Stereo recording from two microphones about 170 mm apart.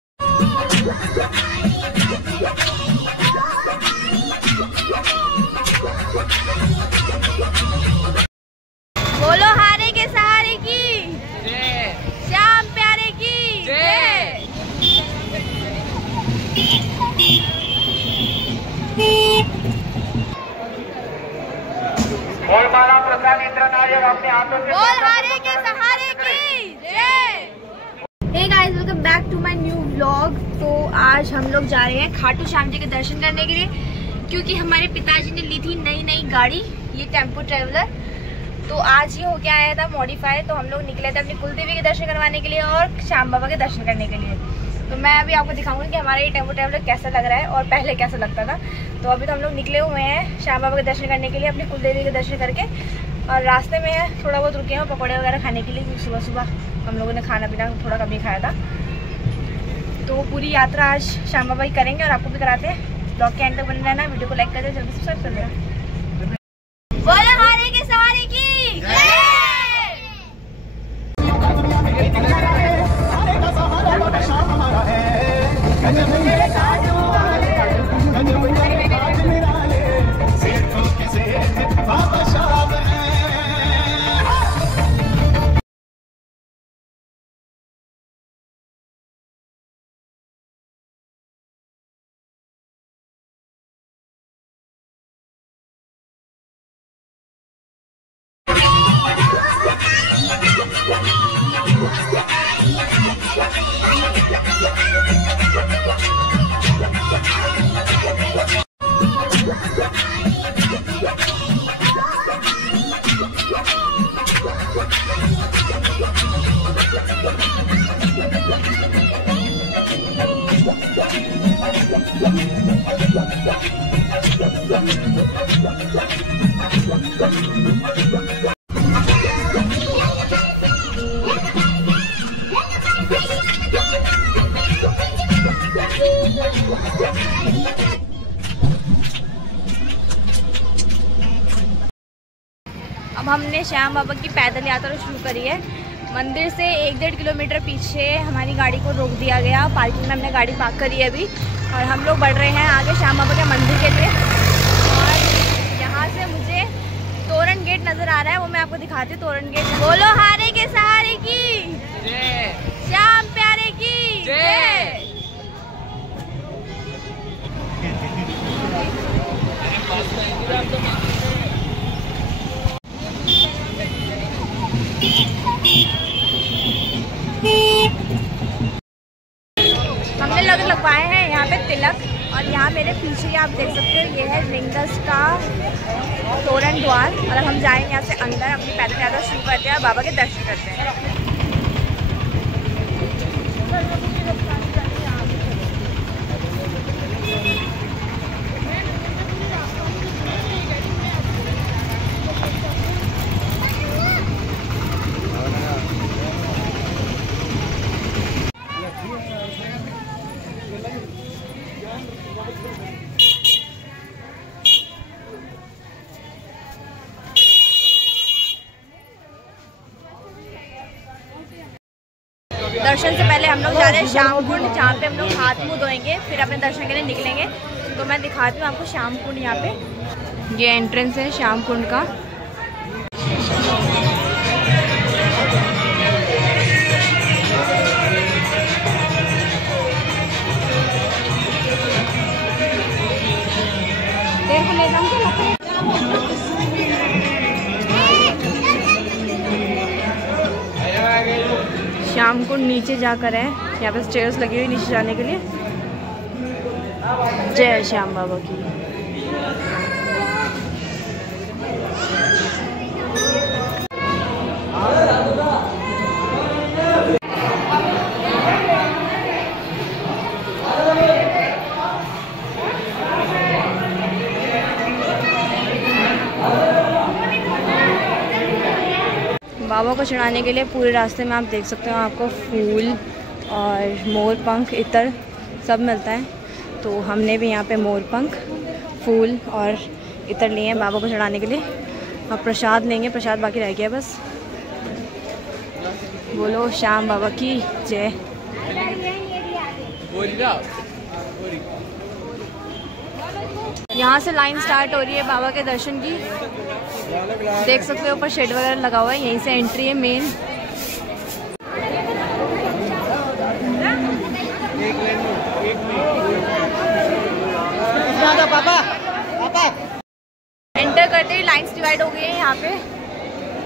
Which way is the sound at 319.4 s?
50° left (ahead or behind).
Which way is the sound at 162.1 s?
10° left (ahead or behind).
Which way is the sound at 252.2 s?
10° left (ahead or behind).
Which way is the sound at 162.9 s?
5° right (ahead or behind).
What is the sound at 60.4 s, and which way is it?
A woman's voice, 5° left (ahead or behind).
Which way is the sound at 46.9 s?
5° left (ahead or behind).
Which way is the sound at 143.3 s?
Centre (ahead or behind).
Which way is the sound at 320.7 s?
5° right (ahead or behind).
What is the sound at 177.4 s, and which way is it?
Vehicle, 5° left (ahead or behind).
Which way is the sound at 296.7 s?
5° right (ahead or behind).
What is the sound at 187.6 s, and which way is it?
Speech, 10° right (ahead or behind).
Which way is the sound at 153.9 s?
10° left (ahead or behind).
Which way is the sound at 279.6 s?
Centre (ahead or behind).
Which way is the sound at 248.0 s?
45° right (ahead or behind).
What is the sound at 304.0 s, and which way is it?
A woman's voice, 10° right (ahead or behind).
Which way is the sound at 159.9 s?
10° right (ahead or behind).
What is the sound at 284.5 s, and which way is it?
A woman's voice, centre (ahead or behind).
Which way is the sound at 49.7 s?
10° left (ahead or behind).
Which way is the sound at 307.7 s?
15° right (ahead or behind).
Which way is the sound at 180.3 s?
5° right (ahead or behind).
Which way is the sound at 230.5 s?
5° right (ahead or behind).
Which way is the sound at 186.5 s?
10° right (ahead or behind).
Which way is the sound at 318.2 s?
30° left (ahead or behind).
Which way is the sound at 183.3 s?
15° right (ahead or behind).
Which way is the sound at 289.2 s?
Centre (ahead or behind).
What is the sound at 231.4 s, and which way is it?
A woman's voice, 10° right (ahead or behind).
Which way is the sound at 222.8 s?
Centre (ahead or behind).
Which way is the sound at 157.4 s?
5° right (ahead or behind).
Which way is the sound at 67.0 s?
10° left (ahead or behind).